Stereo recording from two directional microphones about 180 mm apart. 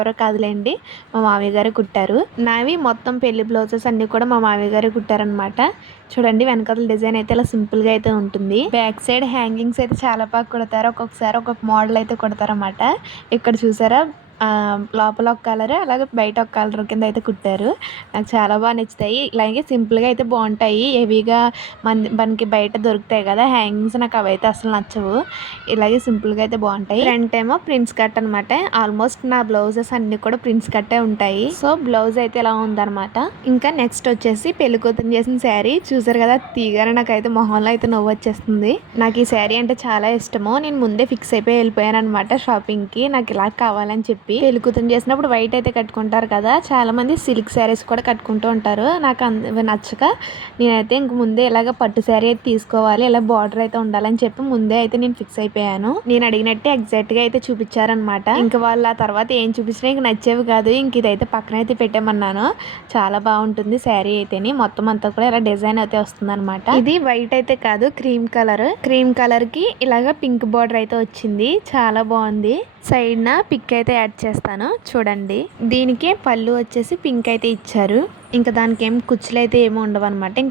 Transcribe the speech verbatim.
ఎవరో కాదులేండి, మా మామయ్య గారు కుట్టారు. నావి మొత్తం పెళ్లి బ్లౌజెస్ అన్నీ కూడా మా మామయ్య గారు కుట్టారనమాట. చూడండి వెనకాల డిజైన్ అయితే ఇలా సింపుల్ గా అయితే ఉంటుంది. బ్యాక్ సైడ్ హ్యాంగింగ్స్ అయితే చాలా బాగా కుడతారు. ఒక్కొక్కసారి ఒక్కొక్క మోడల్ అయితే కుడతారన్నమాట. ఇక్కడ చూసారా లోపల ఒక కలర్ అలాగే బయట ఒక కలర్ కింద అయితే కుట్టారు. నాకు చాలా బాగా నచ్చుతాయి. ఇలాగే సింపుల్గా అయితే బాగుంటాయి. హెవీగా మన మనకి బయట దొరుకుతాయి కదా హ్యాంగింగ్స్, నాకు అవి అయితే అసలు నచ్చవు. ఇలాగే సింపుల్గా అయితే బాగుంటాయి. ఫ్రంట్ ఏమో ప్రిన్స్ కట్ అనమాట. ఆల్మోస్ట్ నా బ్లౌజెస్ అన్ని కూడా ప్రిన్స్ కట్టే ఉంటాయి. సో బ్లౌజ్ అయితే ఇలా ఉందన్నమాట. ఇంకా నెక్స్ట్ వచ్చేసి పెళ్లి కూతురు చేసిన శారీ చూసారు కదా, తీగానే నాకైతే మొహంలో అయితే నవ్వు వచ్చేస్తుంది. నాకు ఈ శారీ అంటే చాలా ఇష్టము. నేను ముందే ఫిక్స్ అయిపోయి వెళ్ళిపోయాను అనమాట షాపింగ్కి, నాకు ఇలా కావాలని చెప్పి. పెళ్లి కూతురు చేసినప్పుడు వైట్ అయితే కట్టుకుంటారు కదా, చాలా మంది సిల్క్ శారీస్ కూడా కట్టుకుంటూ ఉంటారు. నాకు అవి నచ్చక నేనైతే ఇంక ముందే ఇలాగ పట్టు శారీ అయితే తీసుకోవాలి, ఇలా బార్డర్ అయితే ఉండాలని చెప్పి ముందే అయితే నేను ఫిక్స్ అయిపోయాను. నేను అడిగినట్టే ఎగ్జాక్ట్ గా అయితే చూపించారనమాట. ఇంకా వాళ్ళు ఆ తర్వాత ఏం చూపించినా ఇంక నచ్చేవి కాదు. ఇంక ఇదైతే పక్కన అయితే పెట్టామన్నాను. చాలా బాగుంటుంది శారీ అయితేని, మొత్తం అంతా కూడా ఇలా డిజైన్ అయితే వస్తుంది అనమాట. ఇది వైట్ అయితే కాదు, క్రీమ్ కలర్. క్రీమ్ కలర్ కి ఇలాగ పింక్ బార్డర్ అయితే వచ్చింది, చాలా బాగుంది. సైడ్ నా పిక్ అయితే యాడ్ చేస్తాను చూడండి. దీనికి పళ్ళు వచ్చేసి పింక్ అయితే ఇచ్చారు. ఇంకా దానికి ఏం కుచ్చులు అయితే ఏమి ఉండవు అనమాట.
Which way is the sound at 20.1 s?
35° right (ahead or behind).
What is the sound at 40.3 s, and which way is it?
A woman's voice, 30° right (ahead or behind).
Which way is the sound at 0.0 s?
35° right (ahead or behind).